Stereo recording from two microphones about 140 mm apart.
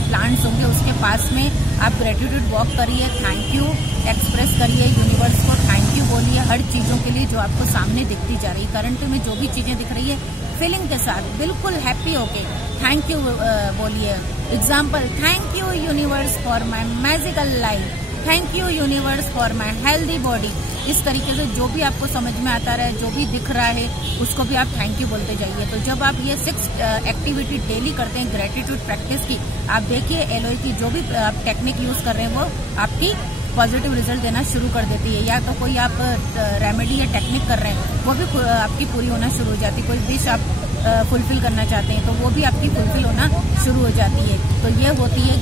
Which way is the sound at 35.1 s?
15° left (ahead or behind).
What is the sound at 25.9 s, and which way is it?
Speech, 15° left (ahead or behind).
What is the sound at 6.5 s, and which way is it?
A woman's voice, 15° left (ahead or behind).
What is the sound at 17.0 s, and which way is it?
A woman's voice, 15° left (ahead or behind).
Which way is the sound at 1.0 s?
15° left (ahead or behind).